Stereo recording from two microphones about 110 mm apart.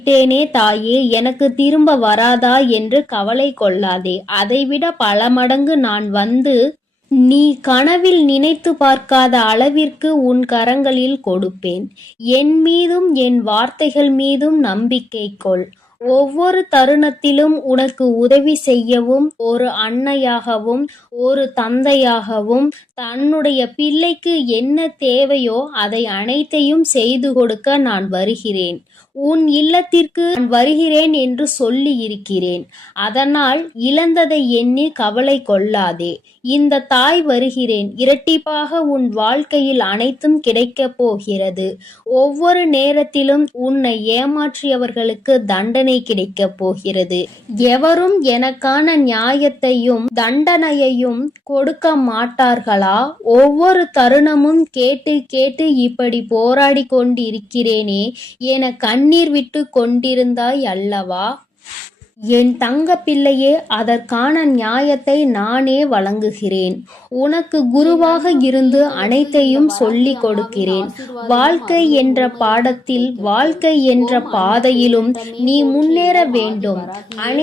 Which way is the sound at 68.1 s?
15° left (ahead or behind).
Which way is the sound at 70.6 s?
30° left (ahead or behind).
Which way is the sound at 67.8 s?
35° left (ahead or behind).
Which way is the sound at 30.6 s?
45° right (ahead or behind).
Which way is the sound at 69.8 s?
40° left (ahead or behind).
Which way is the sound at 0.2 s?
20° left (ahead or behind).